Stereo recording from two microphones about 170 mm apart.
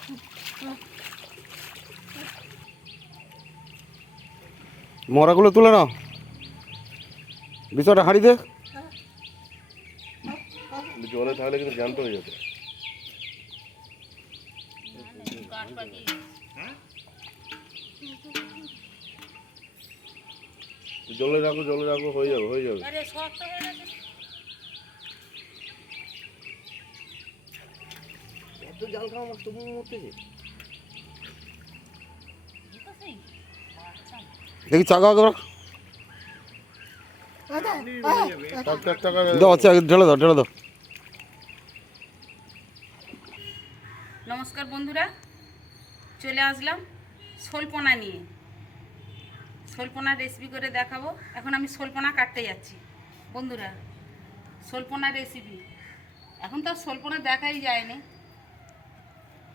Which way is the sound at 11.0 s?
50° left (ahead or behind).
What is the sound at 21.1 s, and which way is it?
Speech, 45° left (ahead or behind).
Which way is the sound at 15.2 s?
Centre (ahead or behind).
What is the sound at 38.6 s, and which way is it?
Speech, 50° left (ahead or behind).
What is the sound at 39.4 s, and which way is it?
Speech, centre (ahead or behind).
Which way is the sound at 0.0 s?
Centre (ahead or behind).